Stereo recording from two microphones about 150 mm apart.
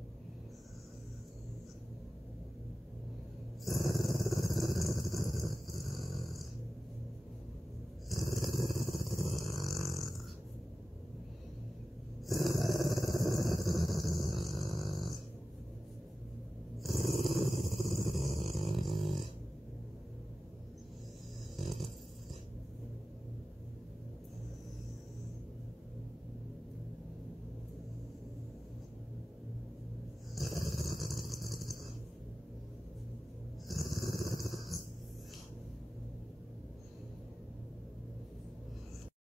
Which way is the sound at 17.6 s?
40° left (ahead or behind).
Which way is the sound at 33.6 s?
Centre (ahead or behind).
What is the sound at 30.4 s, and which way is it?
Vehicle, centre (ahead or behind).